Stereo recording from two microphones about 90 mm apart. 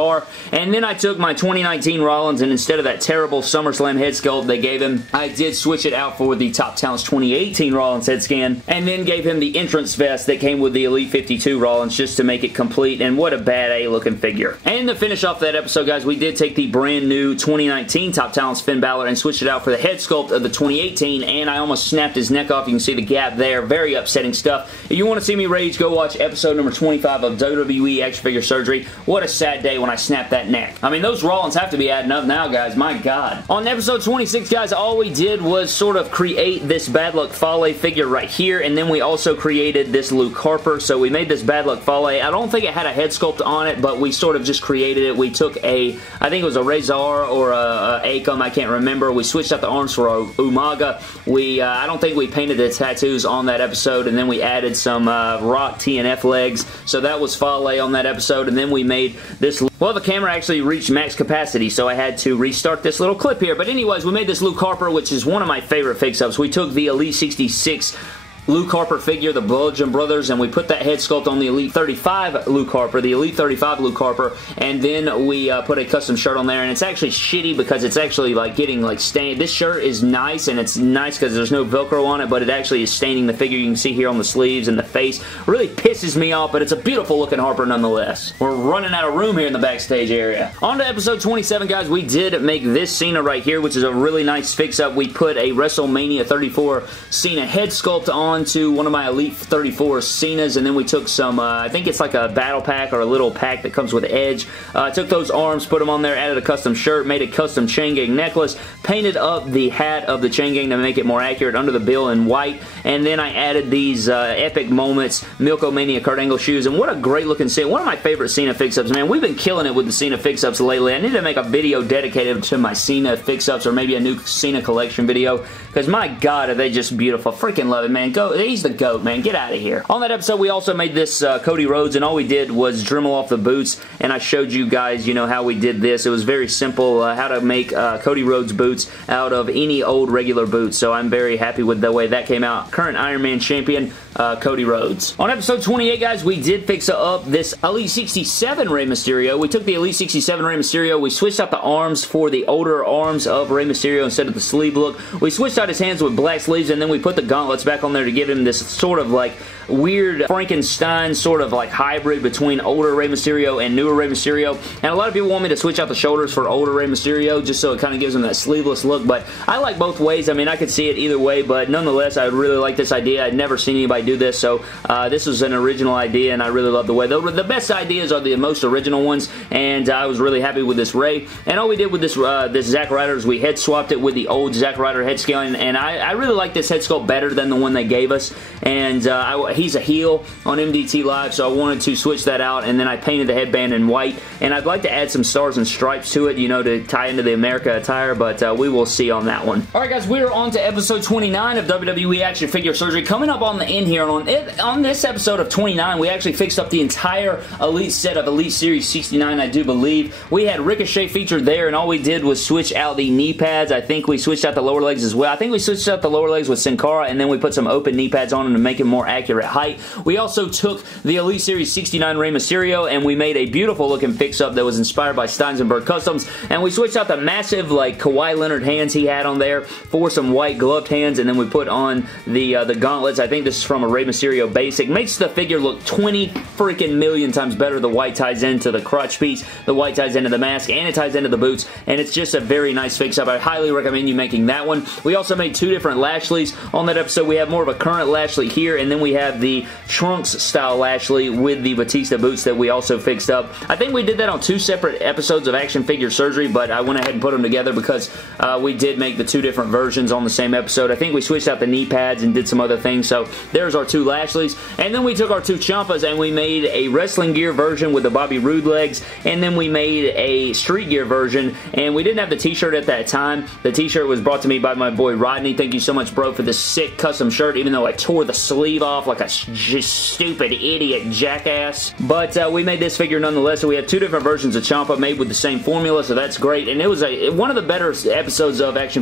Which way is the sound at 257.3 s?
35° left (ahead or behind).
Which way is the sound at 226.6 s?
10° left (ahead or behind).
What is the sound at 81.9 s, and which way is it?
Speech, 35° left (ahead or behind).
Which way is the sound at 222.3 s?
10° left (ahead or behind).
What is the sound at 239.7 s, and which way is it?
Speech, 30° left (ahead or behind).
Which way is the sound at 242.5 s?
30° left (ahead or behind).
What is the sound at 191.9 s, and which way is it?
Speech, 25° left (ahead or behind).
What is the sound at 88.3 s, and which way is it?
Speech, 5° left (ahead or behind).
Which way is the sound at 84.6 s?
15° left (ahead or behind).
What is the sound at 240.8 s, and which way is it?
Speech, 20° left (ahead or behind).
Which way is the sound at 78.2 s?
30° left (ahead or behind).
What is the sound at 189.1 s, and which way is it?
Speech, 30° left (ahead or behind).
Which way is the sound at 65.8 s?
Centre (ahead or behind).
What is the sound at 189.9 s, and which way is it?
Speech, 40° left (ahead or behind).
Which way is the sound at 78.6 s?
50° left (ahead or behind).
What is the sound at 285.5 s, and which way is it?
Speech, 30° left (ahead or behind).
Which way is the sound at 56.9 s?
40° left (ahead or behind).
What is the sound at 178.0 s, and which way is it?
Speech, 30° left (ahead or behind).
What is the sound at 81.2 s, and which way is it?
Speech, 15° left (ahead or behind).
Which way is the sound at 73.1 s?
35° left (ahead or behind).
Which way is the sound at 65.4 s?
15° left (ahead or behind).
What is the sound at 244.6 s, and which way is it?
Speech, 30° left (ahead or behind).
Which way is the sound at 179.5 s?
15° left (ahead or behind).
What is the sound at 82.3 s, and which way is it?
Speech, 15° left (ahead or behind).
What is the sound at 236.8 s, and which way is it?
Speech, 25° left (ahead or behind).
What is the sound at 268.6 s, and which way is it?
Speech, 15° left (ahead or behind).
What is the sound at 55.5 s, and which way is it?
Speech, 15° left (ahead or behind).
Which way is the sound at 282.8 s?
15° left (ahead or behind).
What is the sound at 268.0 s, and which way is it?
Speech, 25° left (ahead or behind).